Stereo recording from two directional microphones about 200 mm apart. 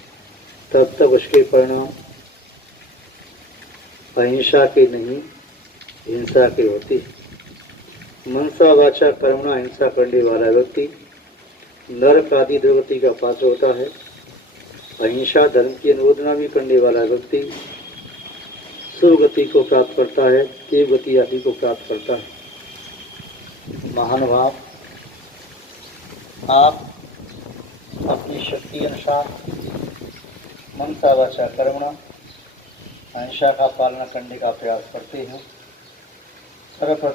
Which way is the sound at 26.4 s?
30° left (ahead or behind).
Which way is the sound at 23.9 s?
40° left (ahead or behind).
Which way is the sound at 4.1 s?
45° left (ahead or behind).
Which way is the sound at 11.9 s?
45° left (ahead or behind).